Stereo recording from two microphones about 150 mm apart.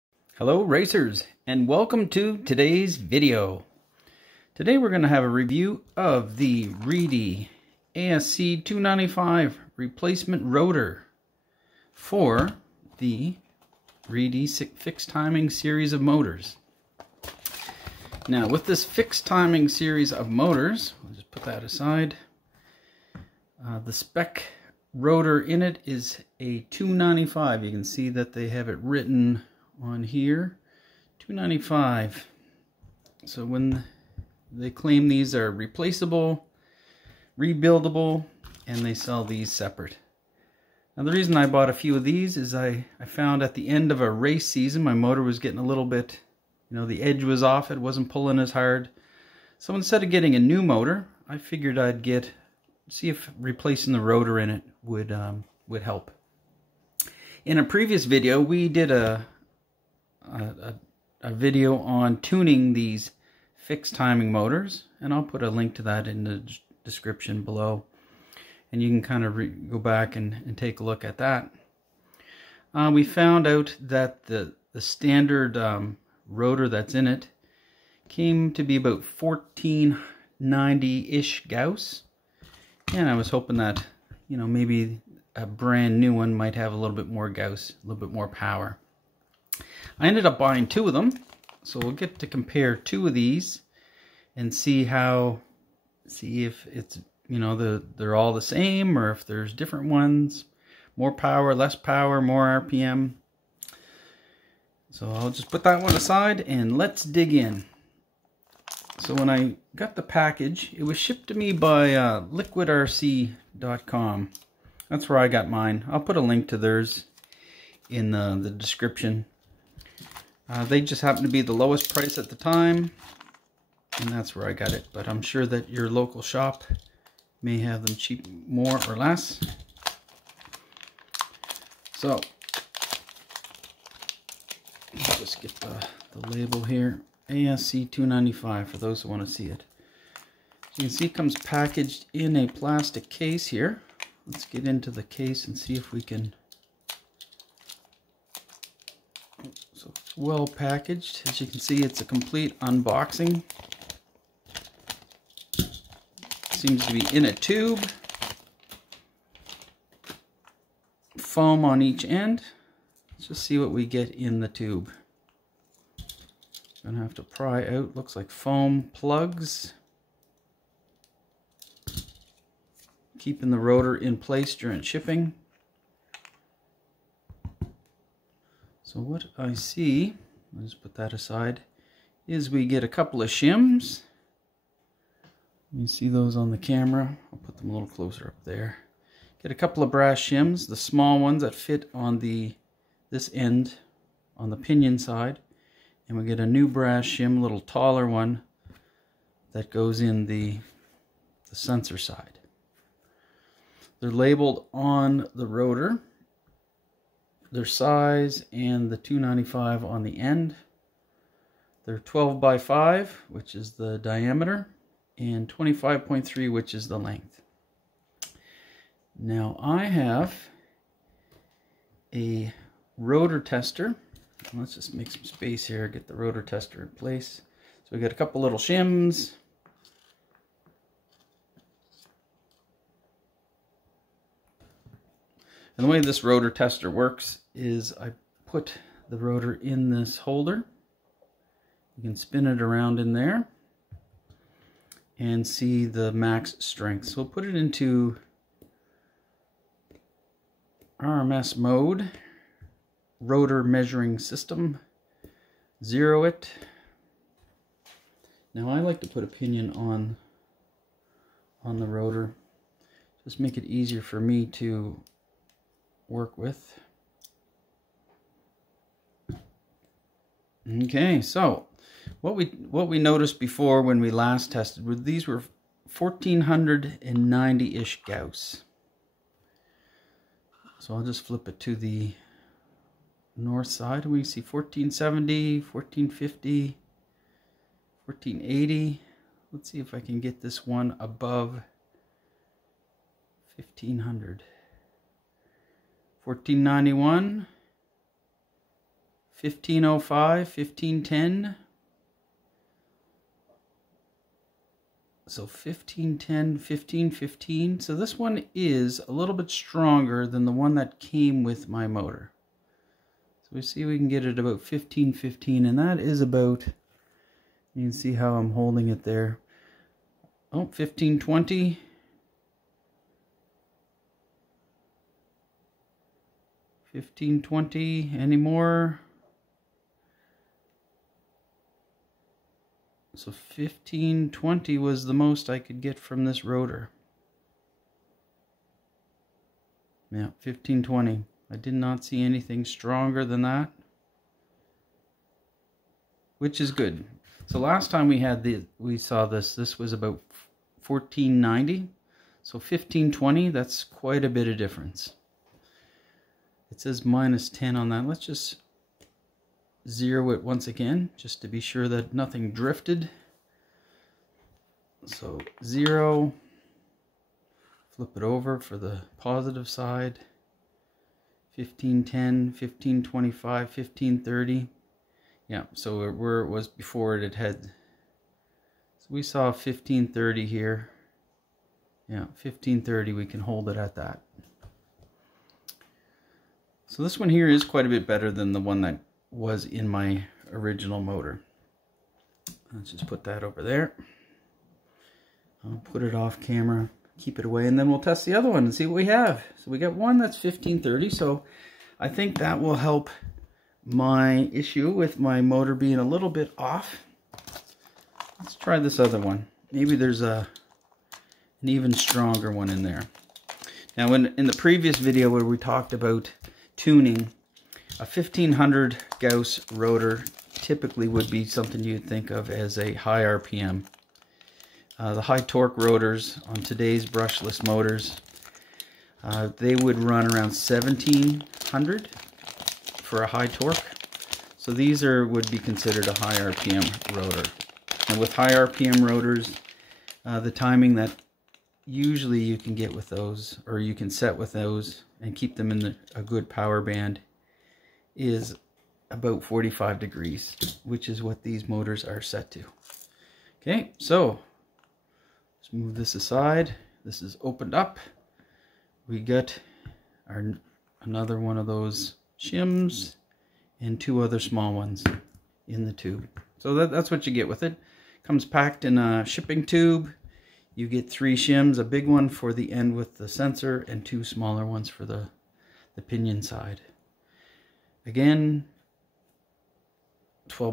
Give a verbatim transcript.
Hello racers, and welcome to today's video. Today we're going to have a review of the Reedy A S C two ninety-five replacement rotor for the Reedy fixed timing series of motors. Now with this fixed timing series of motors, I'll just put that aside, uh, the spec rotor in it is a two ninety-five. You can see that they have it written on here, two ninety-five. So when they claim these are replaceable, rebuildable, and they sell these separate. Now the reason I bought a few of these is I, I found at the end of a race season my motor was getting a little bit, you know, the edge was off, it wasn't pulling as hard. So instead of getting a new motor, I figured I'd get, see if replacing the rotor in it would, um, would help. In a previous video we did a A, a video on tuning these fixed timing motors, and I'll put a link to that in the description below, and you can kind of re go back and, and take a look at that. Uh, we found out that the, the standard um, rotor that's in it came to be about fourteen ninety-ish Gauss, and I was hoping that, you know, maybe a brand new one might have a little bit more Gauss, a little bit more power. I ended up buying two of them, so we'll get to compare two of these and see how, see if it's, you know, the they're all the same or if there's different ones, more power, less power, more R P M. So I'll just put that one aside and let's dig in. So when I got the package, it was shipped to me by uh, liquid R C dot com. That's where I got mine. I'll put a link to theirs in the, the description. Uh, they just happened to be the lowest price at the time, and that's where I got it. But I'm sure that your local shop may have them cheap, more or less. So, let's just get the, the label here. A S C two ninety-five for those who want to see it. You can see it comes packaged in a plastic case here. Let's get into the case and see if we can... So it's well packaged. As you can see, it's a complete unboxing. Seems to be in a tube. Foam on each end. Let's just see what we get in the tube. Gonna have to pry out. Looks like foam plugs, keeping the rotor in place during shipping. So what I see, I'll just put that aside, is we get a couple of shims. You see those on the camera. I'll put them a little closer up there. Get a couple of brass shims, the small ones that fit on the this end on the pinion side, and we get a new brass shim, a little taller one that goes in the the sensor side. They're labeled on the rotor, their size, and the two ninety-five on the end. They're twelve by five, which is the diameter, and twenty-five point three, which is the length. Now I have a rotor tester. Let's just make some space here, get the rotor tester in place. So we got a couple little shims. And the way this rotor tester works is I put the rotor in this holder. You can spin it around in there and see the max strength. So we'll put it into R M S mode, rotor measuring system, zero it. Now I like to put a pinion on on the rotor, just make it easier for me to work with. Okay, so what we what we noticed before when we last tested was these were fourteen ninety-ish Gauss. So I'll just flip it to the north side. We see fourteen seventy, fourteen fifty, fourteen eighty. Let's see if I can get this one above fifteen hundred. fourteen ninety-one, fifteen oh five, fifteen ten. So fifteen ten, fifteen fifteen. So this one is a little bit stronger than the one that came with my motor. So we see we can get it about fifteen fifteen, and that is about, you can see how I'm holding it there. Oh, fifteen twenty. fifteen twenty, any more? So fifteen twenty was the most I could get from this rotor. Yeah, fifteen twenty. I did not see anything stronger than that, which is good. So last time we had the we saw this, this was about fourteen ninety. So fifteen twenty, that's quite a bit of difference. It says minus ten on that. Let's just zero it once again, just to be sure that nothing drifted. So zero, flip it over for the positive side, fifteen ten, fifteen twenty-five, fifteen thirty. Yeah, so where it was before it had, so we saw fifteen thirty here. Yeah, fifteen thirty, we can hold it at that. So this one here is quite a bit better than the one that was in my original motor. Let's just put that over there. I'll put it off camera, keep it away, and then we'll test the other one and see what we have. So we got one that's fifteen thirty, so I think that will help my issue with my motor being a little bit off. Let's try this other one. Maybe there's a an even stronger one in there. Now, when in the previous video where we talked about tuning, a fifteen hundred Gauss rotor typically would be something you'd think of as a high R P M. Uh, the high torque rotors on today's brushless motors, uh, they would run around seventeen hundred for a high torque. So these are would be considered a high R P M rotor. And with high R P M rotors, uh, the timing that usually you can get with those, or you can set with those and keep them in the, a good power band, is about forty-five degrees, which is what these motors are set to. Okay, so let's move this aside. This is opened up. We got our another one of those shims and two other small ones in the tube. So that, that's what you get with it. Comes packed in a shipping tube. You get three shims, a big one for the end with the sensor and two smaller ones for the, the pinion side. Again, twelve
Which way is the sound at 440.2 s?
5° right (ahead or behind).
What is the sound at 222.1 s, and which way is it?
Speech, 5° right (ahead or behind).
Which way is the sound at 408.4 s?
10° right (ahead or behind).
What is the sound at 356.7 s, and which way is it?
Speech, centre (ahead or behind).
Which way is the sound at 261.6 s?
25° right (ahead or behind).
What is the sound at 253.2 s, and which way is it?
Speech, centre (ahead or behind).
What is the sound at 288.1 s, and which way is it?
Speech, centre (ahead or behind).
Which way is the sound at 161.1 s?
5° left (ahead or behind).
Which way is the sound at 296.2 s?
5° left (ahead or behind).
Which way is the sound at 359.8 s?
Centre (ahead or behind).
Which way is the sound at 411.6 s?
Centre (ahead or behind).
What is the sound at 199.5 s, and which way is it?
Speech, centre (ahead or behind).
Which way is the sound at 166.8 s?
5° left (ahead or behind).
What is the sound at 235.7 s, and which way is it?
Speech, 5° left (ahead or behind).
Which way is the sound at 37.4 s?
10° right (ahead or behind).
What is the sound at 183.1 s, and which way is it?
Speech, centre (ahead or behind).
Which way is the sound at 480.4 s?
Centre (ahead or behind).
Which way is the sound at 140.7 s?
10° right (ahead or behind).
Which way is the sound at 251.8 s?
Centre (ahead or behind).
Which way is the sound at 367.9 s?
Centre (ahead or behind).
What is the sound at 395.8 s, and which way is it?
Speech, 10° right (ahead or behind).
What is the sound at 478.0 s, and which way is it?
Speech, 5° right (ahead or behind).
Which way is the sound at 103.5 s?
10° right (ahead or behind).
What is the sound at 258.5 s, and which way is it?
Speech, 30° right (ahead or behind).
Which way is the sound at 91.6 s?
5° right (ahead or behind).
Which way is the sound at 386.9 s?
Centre (ahead or behind).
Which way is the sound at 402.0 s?
10° left (ahead or behind).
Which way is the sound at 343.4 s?
Centre (ahead or behind).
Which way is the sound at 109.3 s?
15° right (ahead or behind).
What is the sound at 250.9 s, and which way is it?
Speech, 5° left (ahead or behind).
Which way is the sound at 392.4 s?
5° left (ahead or behind).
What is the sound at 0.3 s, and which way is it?
Speech, 10° right (ahead or behind).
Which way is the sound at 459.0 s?
5° right (ahead or behind).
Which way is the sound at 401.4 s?
10° right (ahead or behind).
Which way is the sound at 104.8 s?
10° right (ahead or behind).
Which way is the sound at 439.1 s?
15° right (ahead or behind).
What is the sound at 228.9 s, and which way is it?
Speech, 10° left (ahead or behind).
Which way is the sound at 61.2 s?
10° right (ahead or behind).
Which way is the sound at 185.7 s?
40° right (ahead or behind).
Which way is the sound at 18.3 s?
Centre (ahead or behind).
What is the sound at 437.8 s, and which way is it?
Crumpling, 20° left (ahead or behind).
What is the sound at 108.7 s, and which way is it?
Crumpling, 5° right (ahead or behind).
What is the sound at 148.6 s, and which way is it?
Typewriter, 10° left (ahead or behind).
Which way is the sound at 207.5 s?
10° left (ahead or behind).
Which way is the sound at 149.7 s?
Centre (ahead or behind).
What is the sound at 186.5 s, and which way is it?
Speech, centre (ahead or behind).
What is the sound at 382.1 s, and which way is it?
Speech, centre (ahead or behind).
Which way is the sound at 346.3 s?
Centre (ahead or behind).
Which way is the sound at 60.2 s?
10° right (ahead or behind).